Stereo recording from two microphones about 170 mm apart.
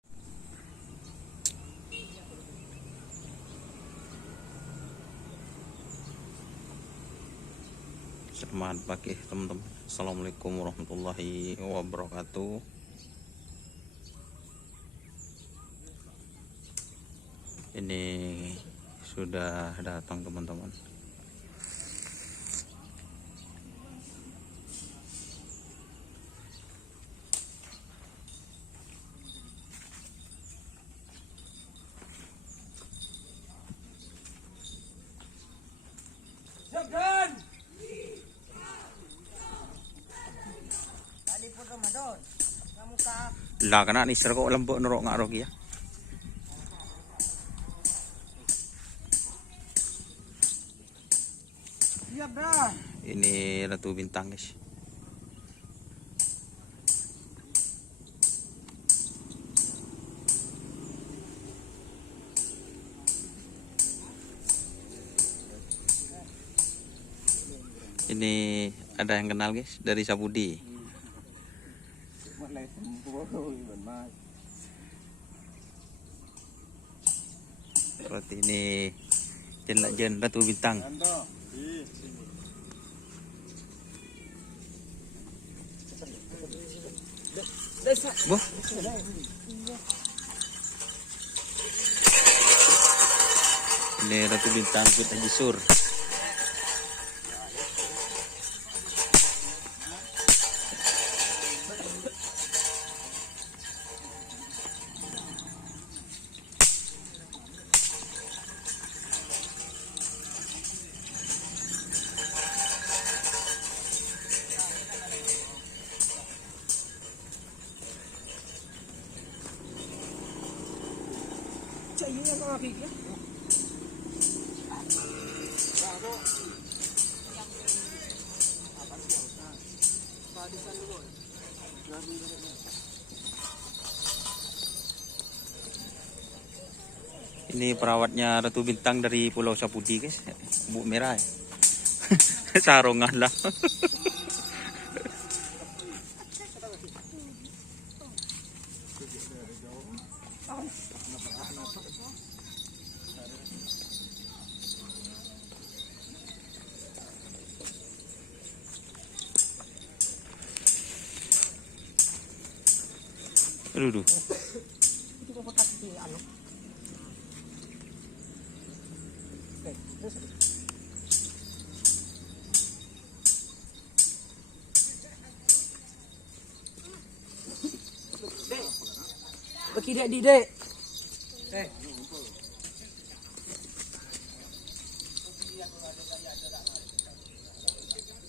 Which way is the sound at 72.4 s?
5° right (ahead or behind).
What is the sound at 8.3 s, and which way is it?
Speech, centre (ahead or behind).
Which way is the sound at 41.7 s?
15° left (ahead or behind).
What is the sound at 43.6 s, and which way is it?
Speech, 5° right (ahead or behind).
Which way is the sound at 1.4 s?
Centre (ahead or behind).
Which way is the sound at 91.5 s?
35° right (ahead or behind).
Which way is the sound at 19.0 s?
Centre (ahead or behind).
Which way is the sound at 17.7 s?
5° right (ahead or behind).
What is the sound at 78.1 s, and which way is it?
Speech, 15° right (ahead or behind).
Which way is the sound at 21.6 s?
20° right (ahead or behind).